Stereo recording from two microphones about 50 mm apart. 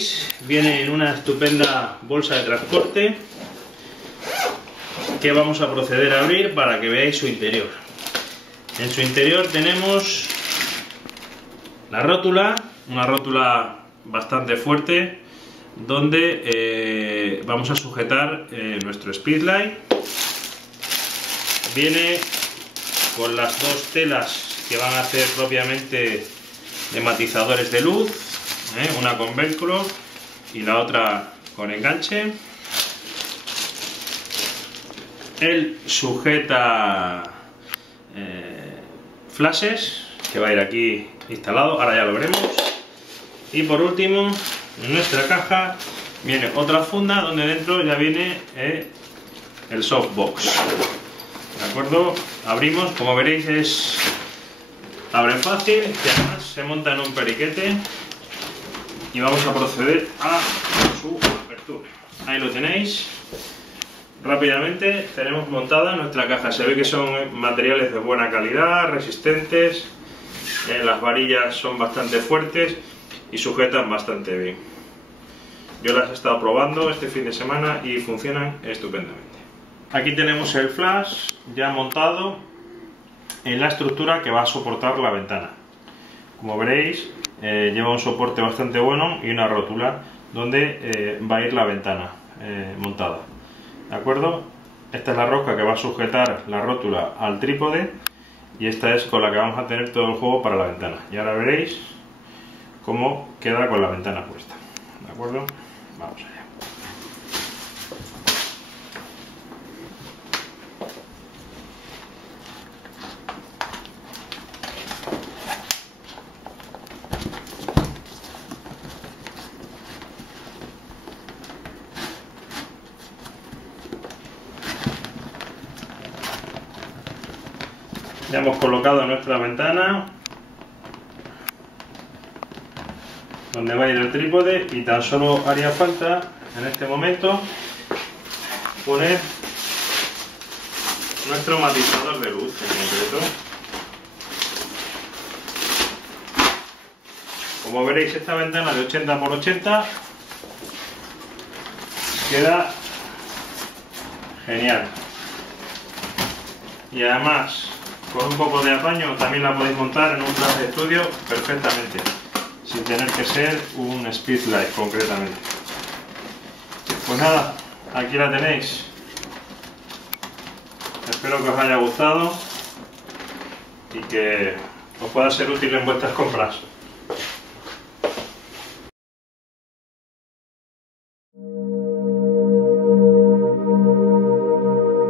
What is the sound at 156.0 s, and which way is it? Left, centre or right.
Bird, centre.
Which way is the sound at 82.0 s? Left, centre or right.
Right.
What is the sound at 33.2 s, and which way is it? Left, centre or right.
Crumpling, centre.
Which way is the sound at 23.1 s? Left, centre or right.
Centre.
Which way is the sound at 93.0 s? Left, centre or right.
Right.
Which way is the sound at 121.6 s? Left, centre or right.
Centre.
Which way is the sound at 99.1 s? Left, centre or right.
Centre.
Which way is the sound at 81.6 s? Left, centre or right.
Centre.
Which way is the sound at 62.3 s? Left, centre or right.
Centre.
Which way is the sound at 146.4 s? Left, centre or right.
Right.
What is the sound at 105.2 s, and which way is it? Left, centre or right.
Speech, centre.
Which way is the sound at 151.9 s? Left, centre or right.
Centre.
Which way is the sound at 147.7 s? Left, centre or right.
Centre.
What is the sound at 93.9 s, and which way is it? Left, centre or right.
Speech, centre.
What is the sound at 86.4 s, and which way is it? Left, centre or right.
Speech, centre.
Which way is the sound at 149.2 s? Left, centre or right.
Right.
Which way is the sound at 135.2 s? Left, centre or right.
Centre.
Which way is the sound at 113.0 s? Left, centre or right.
Centre.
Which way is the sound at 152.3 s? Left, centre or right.
Centre.